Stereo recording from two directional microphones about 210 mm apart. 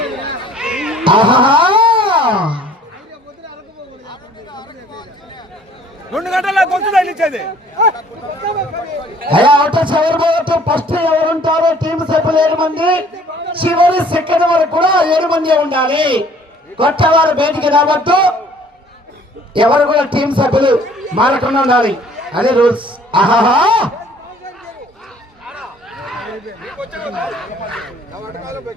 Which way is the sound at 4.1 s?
20° left (ahead or behind).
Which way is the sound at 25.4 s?
5° right (ahead or behind).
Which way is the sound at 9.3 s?
25° right (ahead or behind).